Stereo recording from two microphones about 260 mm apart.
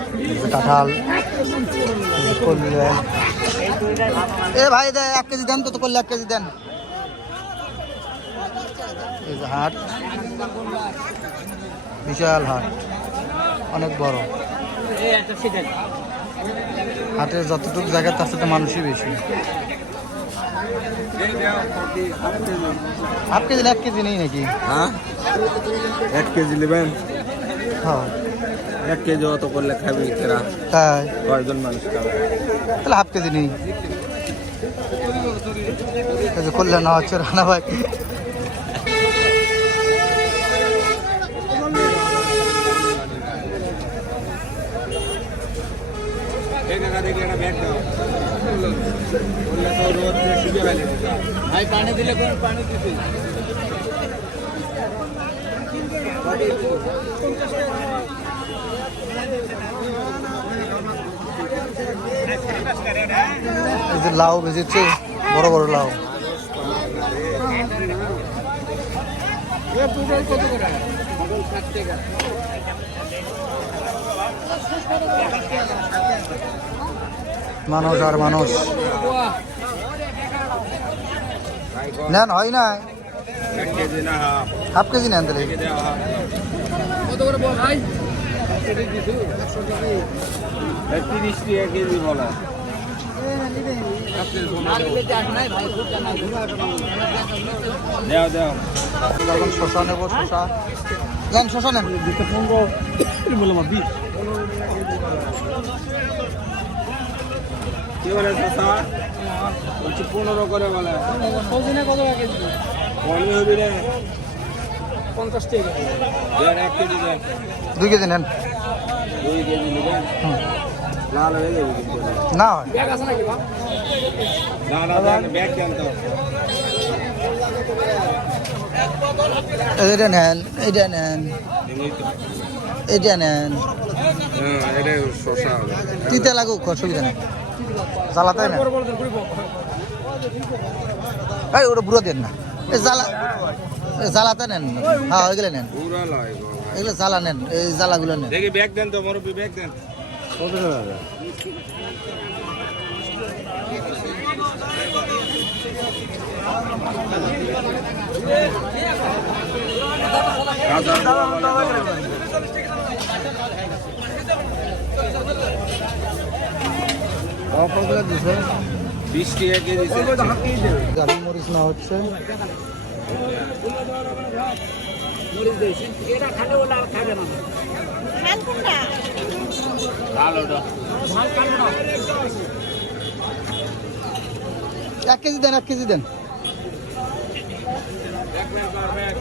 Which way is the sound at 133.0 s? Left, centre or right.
Centre.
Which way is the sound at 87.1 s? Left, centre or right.
Centre.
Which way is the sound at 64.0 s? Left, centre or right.
Centre.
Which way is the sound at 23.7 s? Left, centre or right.
Centre.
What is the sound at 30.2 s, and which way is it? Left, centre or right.
Speech, centre.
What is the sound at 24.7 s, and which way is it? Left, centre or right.
Speech, centre.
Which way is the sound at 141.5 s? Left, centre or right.
Centre.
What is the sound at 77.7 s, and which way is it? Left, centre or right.
Speech, centre.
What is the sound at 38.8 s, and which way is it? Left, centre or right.
Vehicle, right.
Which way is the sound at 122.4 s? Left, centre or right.
Centre.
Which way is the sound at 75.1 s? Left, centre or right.
Right.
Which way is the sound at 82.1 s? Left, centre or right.
Centre.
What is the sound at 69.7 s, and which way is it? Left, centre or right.
Speech, right.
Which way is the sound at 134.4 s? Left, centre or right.
Right.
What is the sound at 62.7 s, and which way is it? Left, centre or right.
Speech, right.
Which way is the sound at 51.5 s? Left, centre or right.
Right.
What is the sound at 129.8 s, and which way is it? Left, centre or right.
A man's voice, centre.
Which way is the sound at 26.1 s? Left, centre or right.
Centre.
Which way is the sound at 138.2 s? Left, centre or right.
Centre.